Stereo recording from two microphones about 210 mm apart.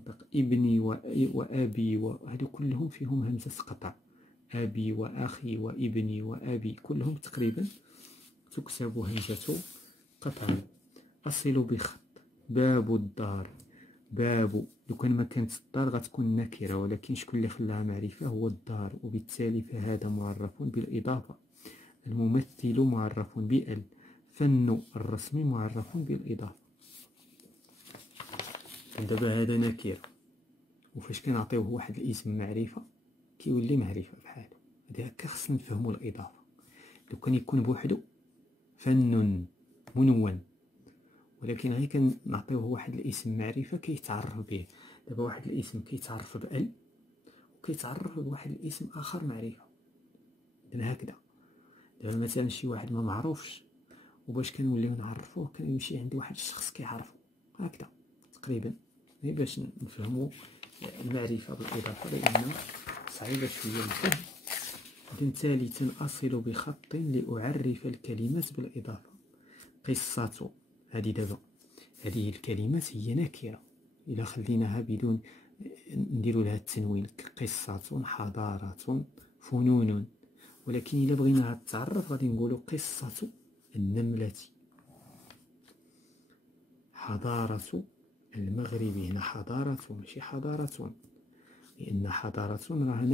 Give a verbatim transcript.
ابني وأبي وهذو كلهم فيهم همزة قطع. أبي وأخي وابني وأبي كلهم تقريبا تكسب همزة قطع. أصل بخط. باب الدار. باب لو كان ما كانت الدار غتكون نكرة، ولكن شكون اللي خلاها معرفة؟ هو الدار، وبالتالي فهذا معرف بالإضافة. الممثل معرف بال. فن الرسم معرف بالإضافة. دابا هذا نكرة، وفاش كنعطيوه واحد الاسم معرفة كيولي معرفة بحالو. هذا هكا خصنا نفهمو الإضافة. لو كان يكون بوحدو فن منون، ولكن غير كنعطيوه واحد الاسم معرفة كيتعرف به. دابا واحد الاسم كيتعرف بال وكيتعرف بواحد الاسم آخر معرفة، إذن هكذا. دابا مثلا شي واحد ما معروفش، وباش كنوليو نعرفوه كنمشي عند واحد الشخص كيعرفو هكذا تقريبا، غير باش نفهمو المعرفة بالإضافة لأنها صعيبة شوية الفهم. إذن ثالثا أصل بخط لأعرف الكلمات بالإضافة. قصة، هذه دابا هذه الكلمات هي نكرة، إلا خليناها بدون نديرو لها التنوين قصة، حضارة، فنون. ولكن إلا بغيناها تتعرف غادي نقولو قصة النملة، حضارة المغرب. هنا حضارة ماشي حضارة، لأن حضارة راها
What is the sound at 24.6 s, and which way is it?
Speech, 30° left (ahead or behind).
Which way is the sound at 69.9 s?
30° left (ahead or behind).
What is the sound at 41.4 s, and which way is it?
Speech, 30° left (ahead or behind).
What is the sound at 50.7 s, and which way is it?
Speech, 30° left (ahead or behind).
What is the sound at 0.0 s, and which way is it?
Speech, 30° left (ahead or behind).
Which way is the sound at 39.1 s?
30° left (ahead or behind).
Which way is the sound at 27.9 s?
30° left (ahead or behind).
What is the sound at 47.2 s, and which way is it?
Speech, 30° left (ahead or behind).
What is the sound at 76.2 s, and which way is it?
Speech, 30° left (ahead or behind).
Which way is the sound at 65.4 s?
30° left (ahead or behind).